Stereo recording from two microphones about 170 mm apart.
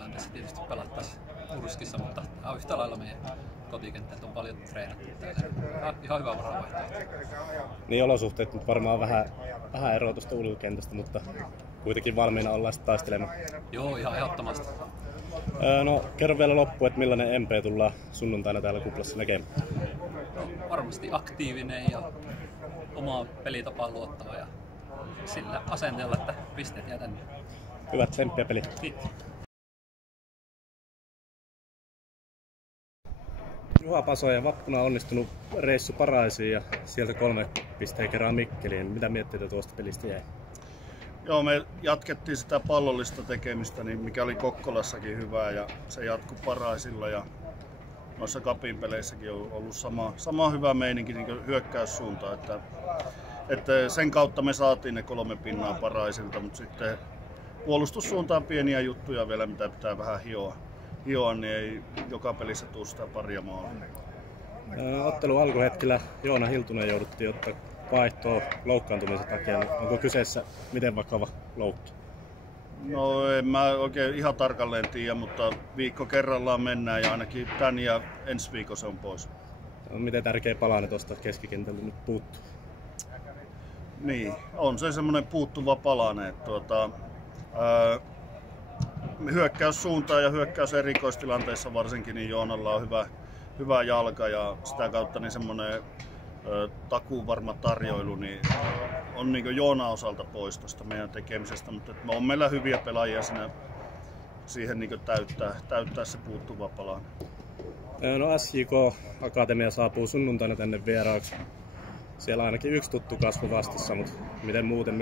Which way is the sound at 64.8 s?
60° left (ahead or behind).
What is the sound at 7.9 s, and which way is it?
A man's voice, 50° left (ahead or behind).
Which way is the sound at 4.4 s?
Centre (ahead or behind).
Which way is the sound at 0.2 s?
5° right (ahead or behind).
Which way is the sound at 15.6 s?
50° left (ahead or behind).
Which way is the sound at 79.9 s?
55° left (ahead or behind).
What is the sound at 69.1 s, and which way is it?
Speech, 60° left (ahead or behind).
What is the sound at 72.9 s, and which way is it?
Speech, centre (ahead or behind).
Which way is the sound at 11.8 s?
50° left (ahead or behind).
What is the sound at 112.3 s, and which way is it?
Speech, 60° left (ahead or behind).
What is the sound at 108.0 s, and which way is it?
Speech, 60° left (ahead or behind).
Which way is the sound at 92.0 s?
Centre (ahead or behind).